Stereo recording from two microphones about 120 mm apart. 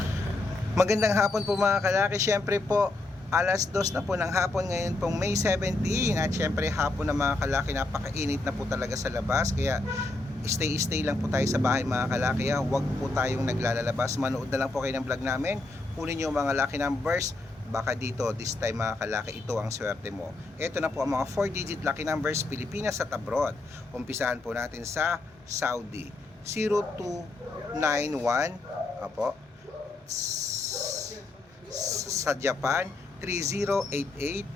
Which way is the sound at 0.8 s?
25° right (ahead or behind).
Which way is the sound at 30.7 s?
25° right (ahead or behind).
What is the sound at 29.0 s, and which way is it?
Speech, 10° right (ahead or behind).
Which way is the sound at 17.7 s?
25° right (ahead or behind).